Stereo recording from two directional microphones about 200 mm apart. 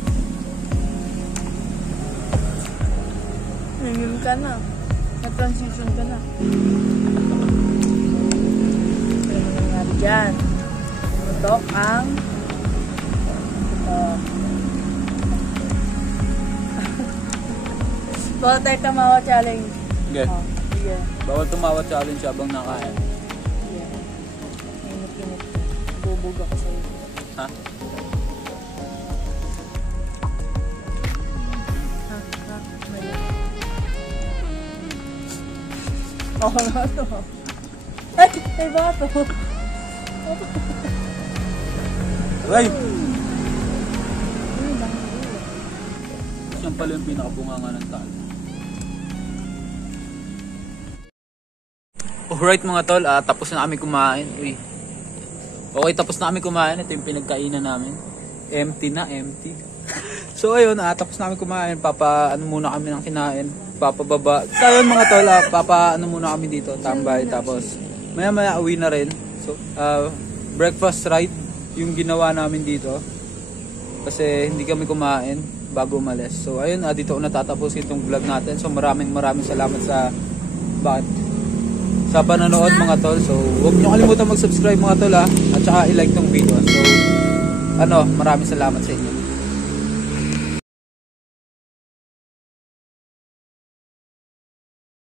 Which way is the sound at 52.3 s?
Centre (ahead or behind).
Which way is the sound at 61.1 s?
Centre (ahead or behind).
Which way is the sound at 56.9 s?
25° right (ahead or behind).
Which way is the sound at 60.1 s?
Centre (ahead or behind).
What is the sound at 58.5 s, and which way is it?
Speech, 10° left (ahead or behind).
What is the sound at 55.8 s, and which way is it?
Speech, centre (ahead or behind).